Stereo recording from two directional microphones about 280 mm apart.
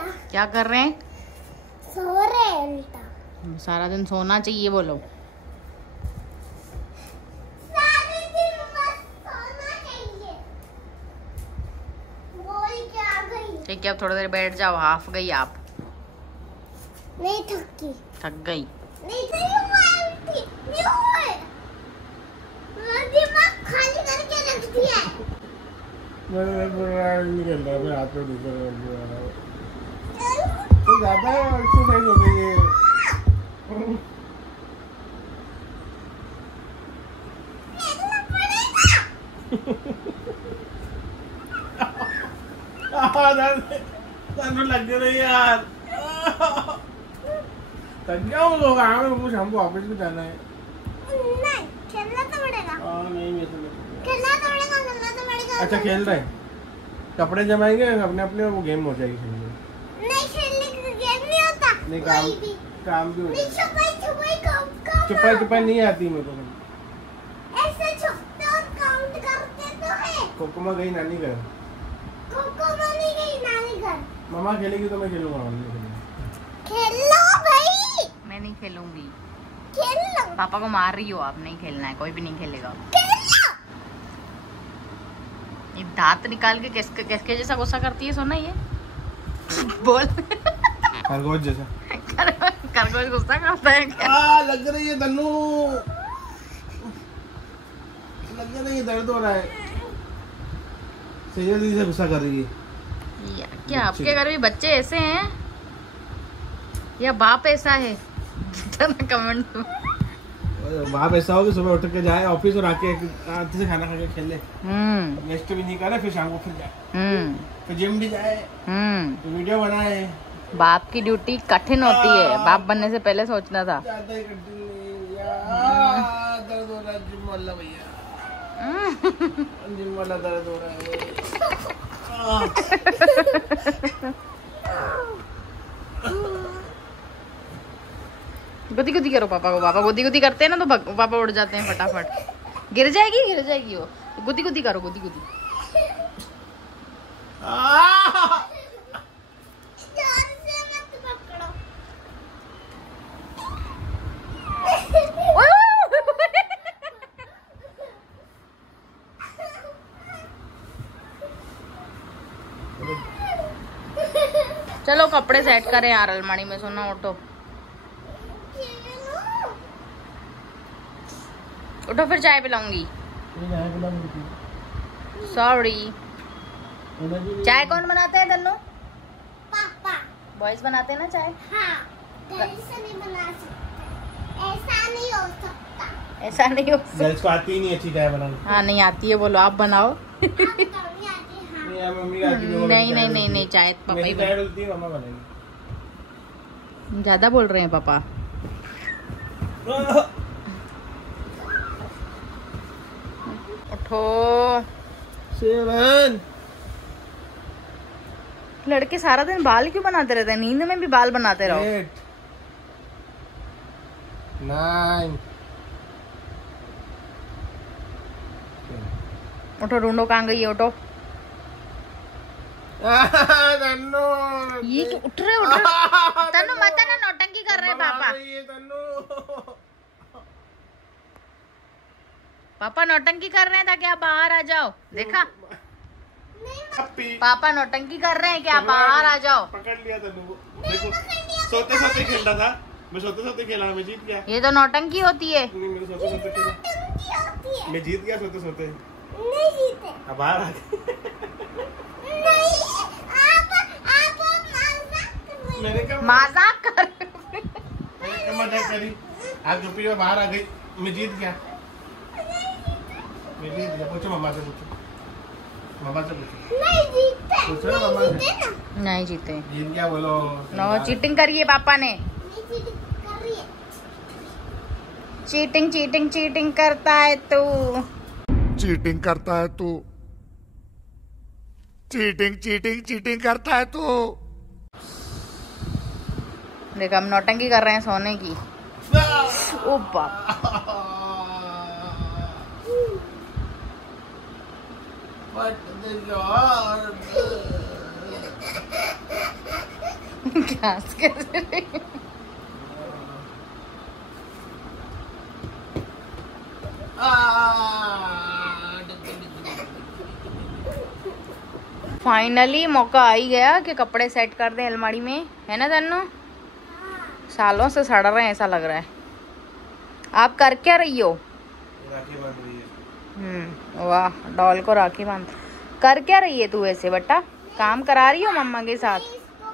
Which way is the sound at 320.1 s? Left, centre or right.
Centre.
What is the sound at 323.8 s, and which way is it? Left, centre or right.
A woman's voice, centre.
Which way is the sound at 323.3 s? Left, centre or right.
Centre.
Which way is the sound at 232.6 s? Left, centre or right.
Centre.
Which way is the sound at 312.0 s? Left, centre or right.
Centre.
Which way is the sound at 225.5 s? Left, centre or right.
Centre.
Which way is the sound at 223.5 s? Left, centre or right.
Centre.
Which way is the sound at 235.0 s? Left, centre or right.
Centre.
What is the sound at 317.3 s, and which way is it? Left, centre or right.
A woman's voice, centre.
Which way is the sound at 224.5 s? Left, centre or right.
Centre.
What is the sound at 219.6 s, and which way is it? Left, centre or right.
A woman's voice, centre.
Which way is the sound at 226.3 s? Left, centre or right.
Centre.